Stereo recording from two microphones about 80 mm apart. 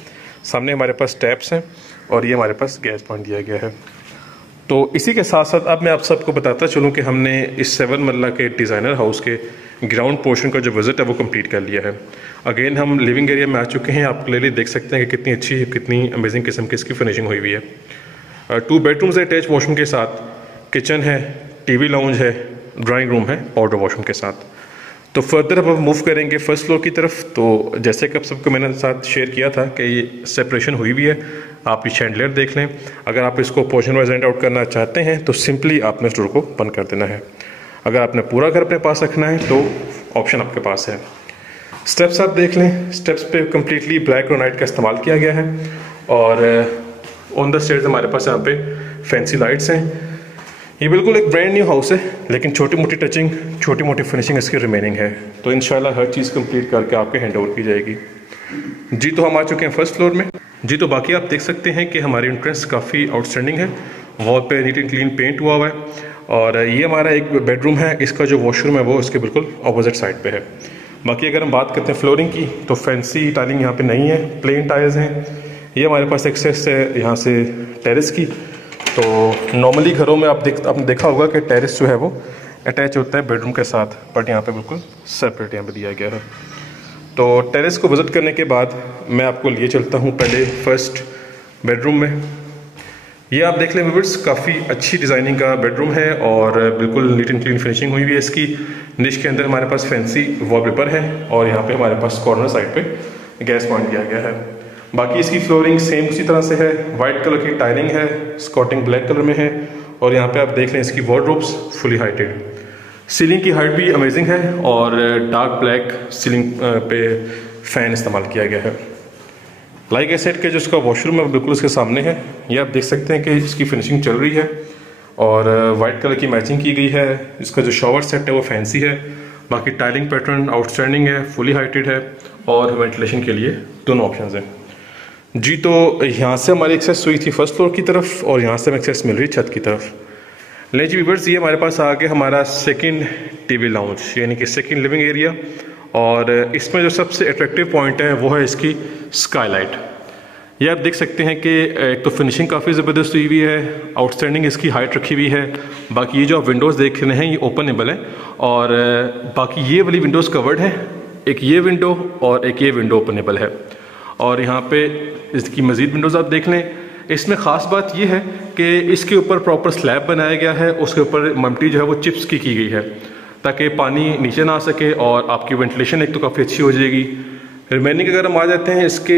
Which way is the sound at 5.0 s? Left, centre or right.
Left.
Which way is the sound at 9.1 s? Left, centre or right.
Centre.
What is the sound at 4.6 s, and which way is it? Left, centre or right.
A man's voice, left.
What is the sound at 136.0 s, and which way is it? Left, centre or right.
A man's voice, centre.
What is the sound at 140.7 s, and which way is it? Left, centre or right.
A man's voice, left.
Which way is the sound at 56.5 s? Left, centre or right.
Left.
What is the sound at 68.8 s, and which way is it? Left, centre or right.
A man's voice, centre.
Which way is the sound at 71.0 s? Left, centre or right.
Left.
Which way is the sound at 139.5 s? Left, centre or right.
Left.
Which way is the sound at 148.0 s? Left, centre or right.
Centre.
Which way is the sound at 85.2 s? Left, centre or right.
Left.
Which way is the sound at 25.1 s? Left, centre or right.
Left.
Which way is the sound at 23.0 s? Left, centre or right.
Centre.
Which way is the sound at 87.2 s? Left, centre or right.
Left.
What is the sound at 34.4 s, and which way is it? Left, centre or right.
A man's voice, left.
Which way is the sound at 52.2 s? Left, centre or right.
Left.